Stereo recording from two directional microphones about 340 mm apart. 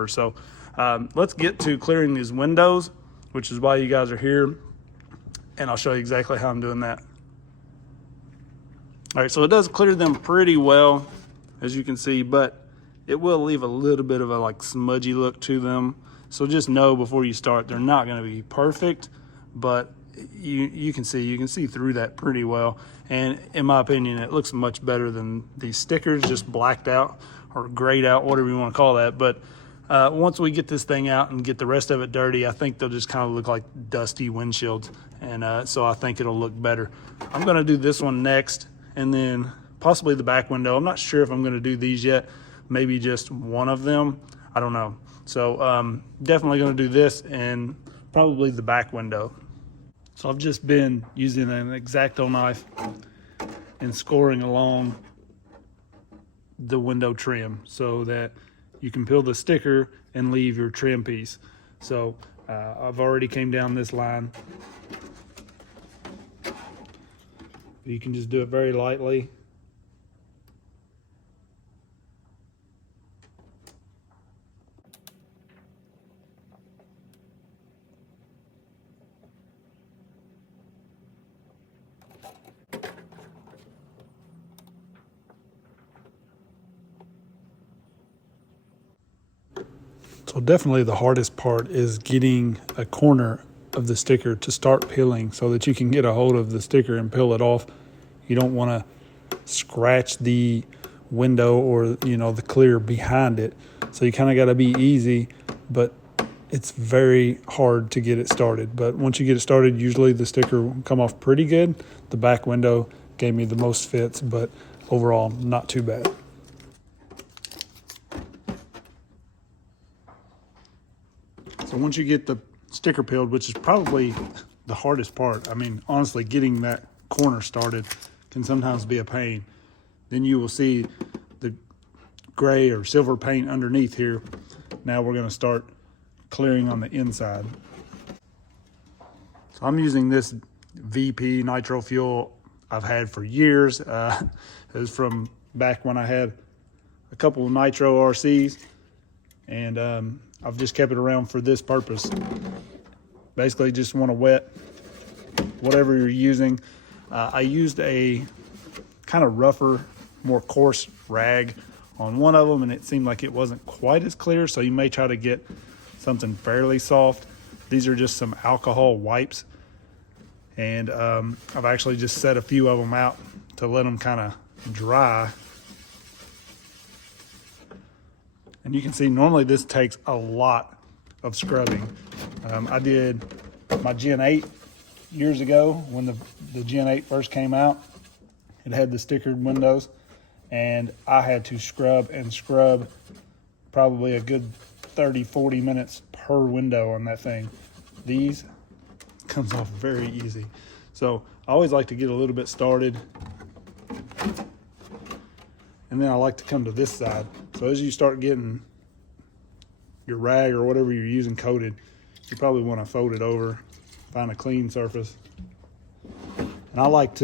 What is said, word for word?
So um, let's get to clearing these windows, which is why you guys are here, and I'll show you exactly how I'm doing that. All right, so it does clear them pretty well, as you can see, but it will leave a little bit of a like smudgy look to them. So just know before you start, they're not going to be perfect, but you you can see you can see through that pretty well. And in my opinion, it looks much better than these stickers, just blacked out or grayed out, whatever you want to call that. But Uh, once we get this thing out and get the rest of it dirty, I think they'll just kind of look like dusty windshields. And uh, so I think it'll look better. I'm going to do this one next, and then possibly the back window. I'm not sure if I'm going to do these yet. Maybe just one of them. I don't know. So um, definitely going to do this and probably the back window. So I've just been using an X-Acto knife and scoring along the window trim so that you can peel the sticker and leave your trim piece. So uh, I've already came down this line. You can just do it very lightly. So definitely the hardest part is getting a corner of the sticker to start peeling so that you can get a hold of the sticker and peel it off. You don't want to scratch the window or, you know, the clear behind it. So you kind of got to be easy, but it's very hard to get it started. But once you get it started, usually the sticker will come off pretty good. The back window gave me the most fits, but overall not too bad. So once you get the sticker peeled, which is probably the hardest part, I mean, honestly, getting that corner started can sometimes be a pain. Then you will see the gray or silver paint underneath here. Now we're going to start clearing on the inside. So I'm using this V P nitro fuel I've had for years. Uh, it was from back when I had a couple of nitro R Cs, and um, I've just kept it around for this purpose. Basically just want to wet whatever you're using. Uh, I used a kind of rougher, more coarse rag on one of them, and it seemed like it wasn't quite as clear, so you may try to get something fairly soft. These are just some alcohol wipes, and um, I've actually just set a few of them out to let them kind of dry. And you can see normally this takes a lot of scrubbing. Um, I did my Gen eight years ago when the, the Gen eight first came out. It had the stickered windows, and I had to scrub and scrub probably a good thirty, forty minutes per window on that thing. These comes off very easy. So I always like to get a little bit started, and then I like to come to this side. So as you start getting your rag or whatever you're using coated, you probably want to fold it over, find a clean surface. And I like to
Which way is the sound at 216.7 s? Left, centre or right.
Centre.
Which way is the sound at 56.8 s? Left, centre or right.
Left.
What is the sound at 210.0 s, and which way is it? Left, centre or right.
Speech, centre.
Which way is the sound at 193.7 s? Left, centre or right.
Centre.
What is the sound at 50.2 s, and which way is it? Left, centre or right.
Speech, left.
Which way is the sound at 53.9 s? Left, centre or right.
Left.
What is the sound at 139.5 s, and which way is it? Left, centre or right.
Speech, centre.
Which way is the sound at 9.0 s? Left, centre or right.
Centre.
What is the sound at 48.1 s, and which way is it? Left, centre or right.
Speech, centre.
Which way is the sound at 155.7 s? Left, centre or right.
Left.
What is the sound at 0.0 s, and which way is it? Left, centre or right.
A man's voice, left.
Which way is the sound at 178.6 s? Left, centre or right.
Centre.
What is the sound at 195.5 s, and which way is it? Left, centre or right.
Speech, left.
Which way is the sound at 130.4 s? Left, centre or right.
Centre.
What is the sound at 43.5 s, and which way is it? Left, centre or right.
Speech, centre.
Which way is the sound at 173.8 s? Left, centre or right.
Left.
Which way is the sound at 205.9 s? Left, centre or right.
Centre.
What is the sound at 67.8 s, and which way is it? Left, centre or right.
Speech, centre.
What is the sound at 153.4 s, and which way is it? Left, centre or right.
Speech, left.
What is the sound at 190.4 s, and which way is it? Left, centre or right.
Speech, left.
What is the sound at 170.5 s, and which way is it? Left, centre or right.
Speech, left.